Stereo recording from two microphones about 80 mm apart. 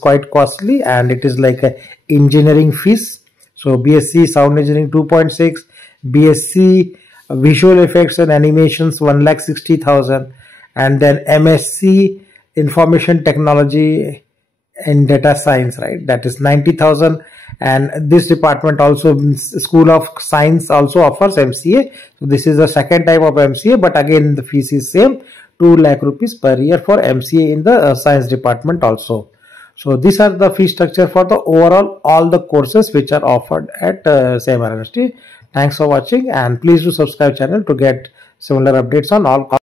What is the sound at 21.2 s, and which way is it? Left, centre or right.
Speech, left.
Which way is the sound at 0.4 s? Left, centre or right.
Left.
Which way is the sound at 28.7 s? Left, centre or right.
Left.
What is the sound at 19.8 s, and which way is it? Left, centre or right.
Speech, left.